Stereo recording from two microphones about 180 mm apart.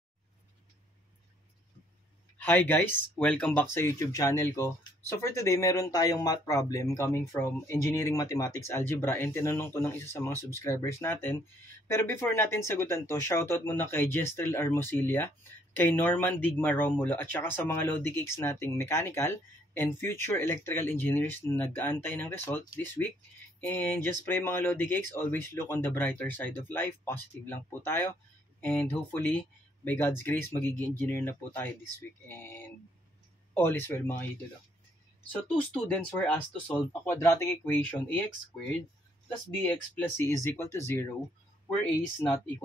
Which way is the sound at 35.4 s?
10° left (ahead or behind).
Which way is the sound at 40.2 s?
15° left (ahead or behind).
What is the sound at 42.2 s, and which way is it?
Speech, 15° left (ahead or behind).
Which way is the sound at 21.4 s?
10° left (ahead or behind).